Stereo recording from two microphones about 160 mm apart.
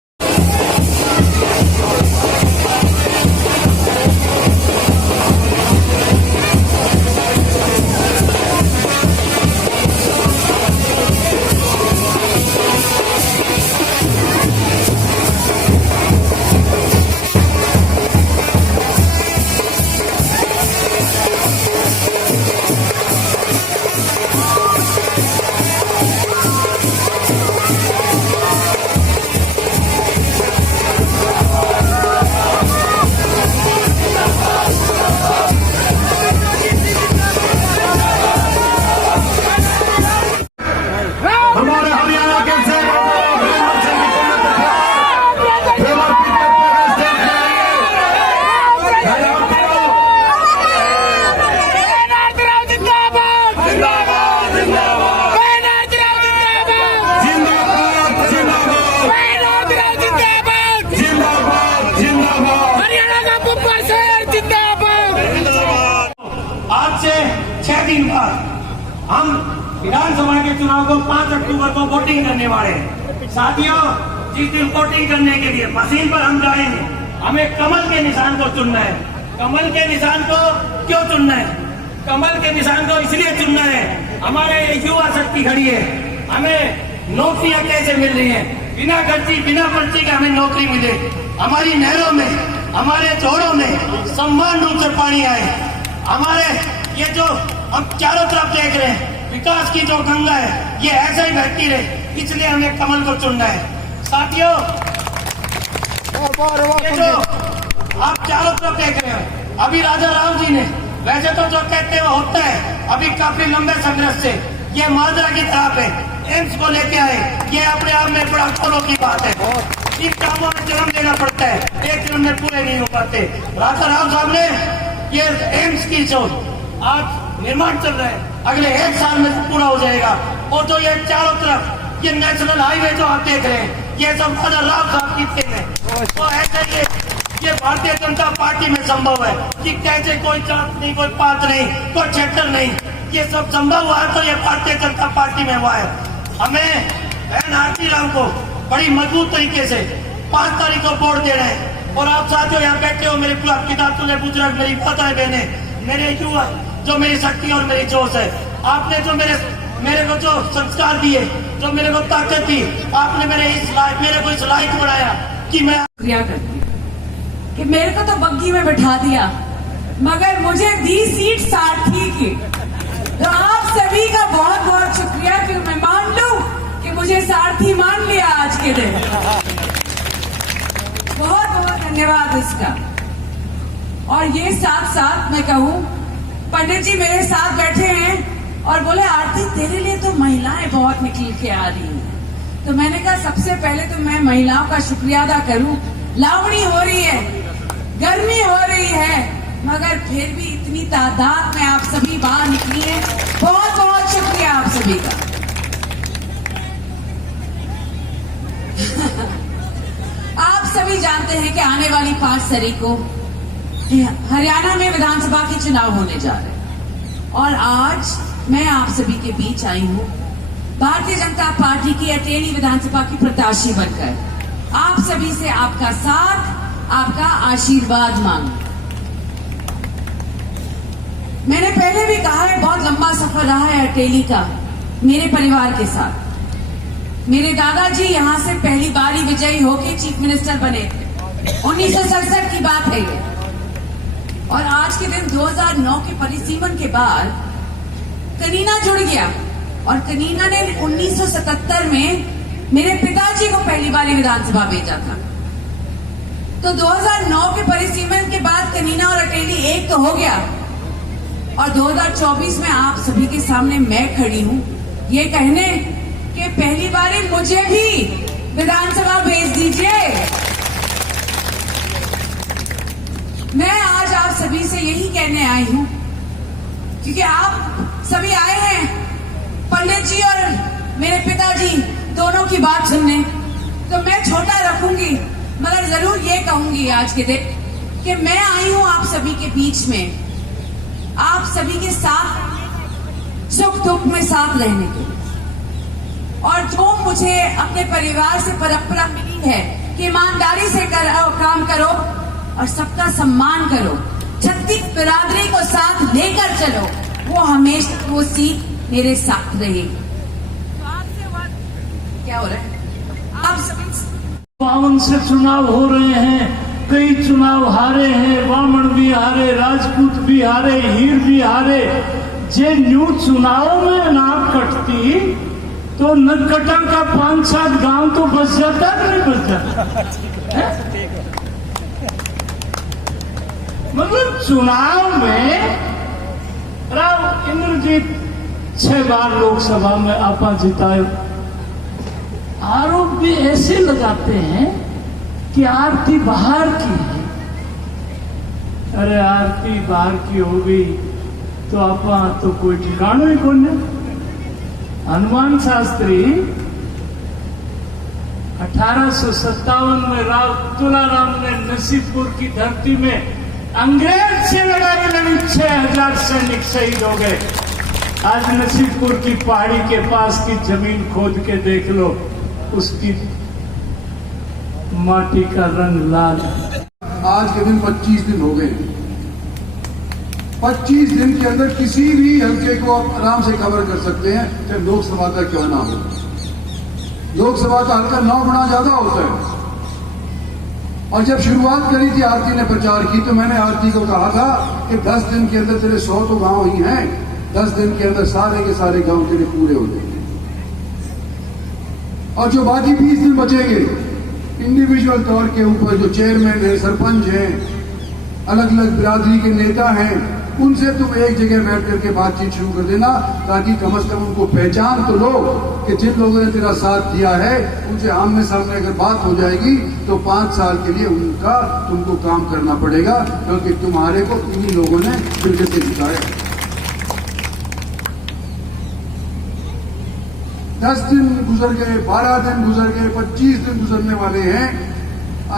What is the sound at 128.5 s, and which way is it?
A man's voice, 65° left (ahead or behind).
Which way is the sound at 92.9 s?
60° left (ahead or behind).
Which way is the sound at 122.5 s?
60° left (ahead or behind).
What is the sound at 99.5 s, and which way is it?
A man's voice, 55° left (ahead or behind).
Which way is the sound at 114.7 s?
65° left (ahead or behind).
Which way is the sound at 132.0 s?
65° left (ahead or behind).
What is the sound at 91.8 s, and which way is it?
Music, 60° left (ahead or behind).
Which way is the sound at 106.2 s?
70° left (ahead or behind).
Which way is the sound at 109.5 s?
60° left (ahead or behind).